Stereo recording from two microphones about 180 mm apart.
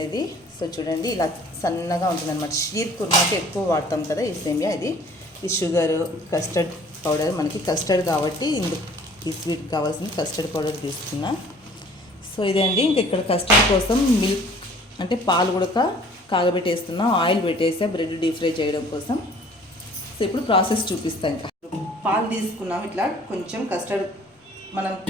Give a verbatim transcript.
ఇది సో చూడండి ఇలా సన్నగా ఉంటుంది అన్నమాట. షీర్ కుర్మాకి ఎక్కువ వాడతాం కదా ఈ సేమియా. ఇది ఈ షుగరు కస్టర్డ్ పౌడర్, మనకి కస్టర్డ్ కాబట్టి ఇందుకు ఈ స్వీట్ కావాల్సింది కస్టర్డ్ పౌడర్ తీసుకున్నా. సో ఇదండి. ఇంక ఇక్కడ కస్టర్డ్ కోసం మిల్క్ అంటే పాలు కూడా కాగబెట్టేస్తున్నా. ఆయిల్ పెట్టేసా బ్రెడ్ డీప్ ఫ్రై చేయడం కోసం. సో ఇప్పుడు ప్రాసెస్ చూపిస్తాను. ఇంకా పాలు తీసుకున్నాం. ఇట్లా కొంచెం కస్టర్డ్ మనం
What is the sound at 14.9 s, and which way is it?
A woman's voice, 25° left (ahead or behind).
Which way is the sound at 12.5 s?
30° left (ahead or behind).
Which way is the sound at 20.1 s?
30° left (ahead or behind).